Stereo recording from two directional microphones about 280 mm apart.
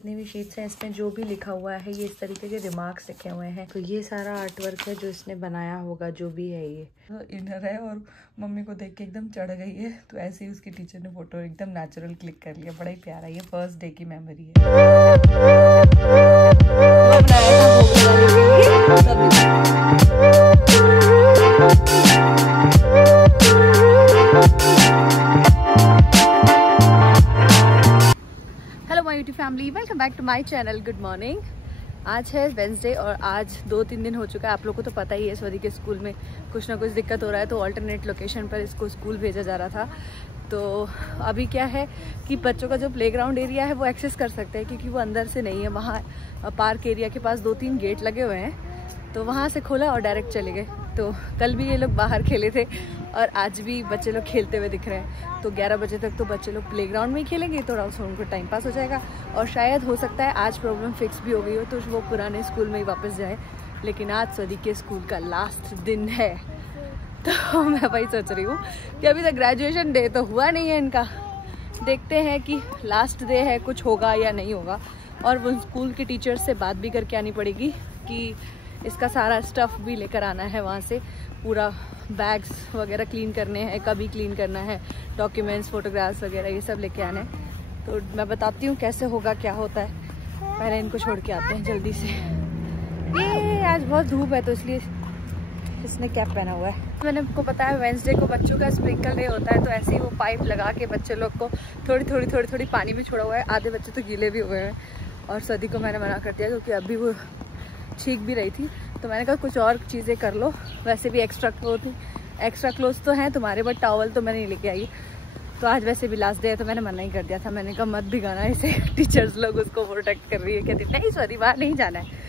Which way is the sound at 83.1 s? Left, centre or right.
Centre.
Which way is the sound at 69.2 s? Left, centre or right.
Centre.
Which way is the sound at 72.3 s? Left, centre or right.
Centre.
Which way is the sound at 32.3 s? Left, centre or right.
Centre.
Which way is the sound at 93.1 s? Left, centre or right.
Centre.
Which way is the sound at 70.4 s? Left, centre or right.
Centre.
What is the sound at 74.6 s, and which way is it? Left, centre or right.
Speech, centre.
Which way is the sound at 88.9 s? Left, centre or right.
Centre.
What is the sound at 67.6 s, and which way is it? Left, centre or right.
Speech, centre.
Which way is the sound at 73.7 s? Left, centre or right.
Centre.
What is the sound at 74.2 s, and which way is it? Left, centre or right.
A woman's voice, centre.